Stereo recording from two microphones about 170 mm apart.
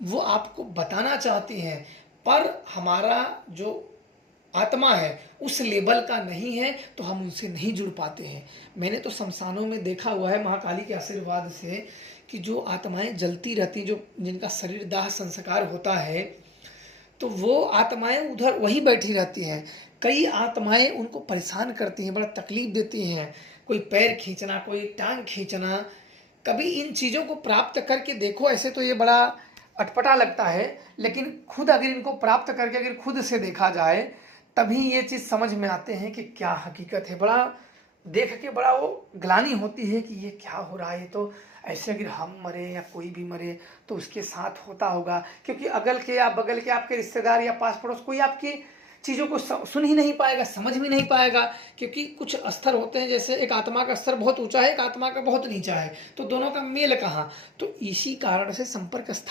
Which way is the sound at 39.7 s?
15° right (ahead or behind).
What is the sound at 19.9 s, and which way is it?
A woman's voice, 35° right (ahead or behind).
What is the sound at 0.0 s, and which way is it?
Speech, 30° right (ahead or behind).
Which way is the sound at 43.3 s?
10° right (ahead or behind).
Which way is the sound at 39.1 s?
15° right (ahead or behind).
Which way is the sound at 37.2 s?
30° right (ahead or behind).